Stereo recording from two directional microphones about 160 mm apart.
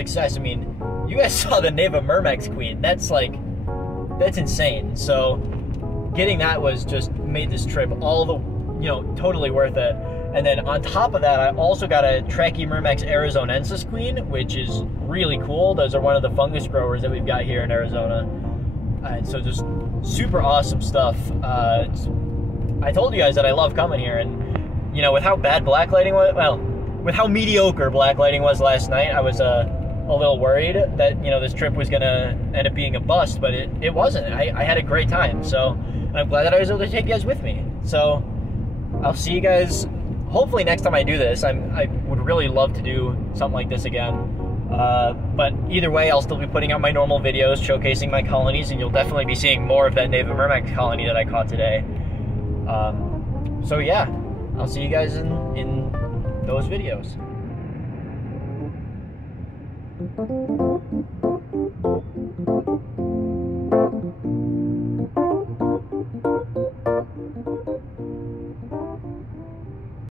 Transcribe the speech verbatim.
Guys, I mean, you guys saw the Neva Mermex Queen. That's like, that's insane. So getting that was just made this trip all the, you know, totally worth it. And then on top of that, I also got a Trachy Mermex Arizonensis Queen, which is really cool. Those are one of the fungus growers that we've got here in Arizona. And so just super awesome stuff. Uh, I told you guys that I love coming here, and you know, with how bad black lighting was, well, with how mediocre black lighting was last night, I was uh, a little worried that, you know, this trip was gonna end up being a bust, but it, it wasn't. I, I had a great time, so I'm glad that I was able to take you guys with me. So I'll see you guys hopefully next time I do this. I'm, I would really love to do something like this again. Uh, but either way, I'll still be putting out my normal videos showcasing my colonies, and you'll definitely be seeing more of that Neva Mermex colony that I caught today. Um, so yeah, I'll see you guys in, in those videos.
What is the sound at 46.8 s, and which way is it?
Speech, 5° left (ahead or behind).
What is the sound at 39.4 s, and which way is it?
Speech, 10° left (ahead or behind).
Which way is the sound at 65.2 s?
Centre (ahead or behind).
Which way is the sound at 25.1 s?
Centre (ahead or behind).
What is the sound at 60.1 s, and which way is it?
Speech, centre (ahead or behind).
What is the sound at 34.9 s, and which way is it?
Speech, 10° left (ahead or behind).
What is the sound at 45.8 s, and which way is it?
Speech, 10° left (ahead or behind).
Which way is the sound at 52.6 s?
10° left (ahead or behind).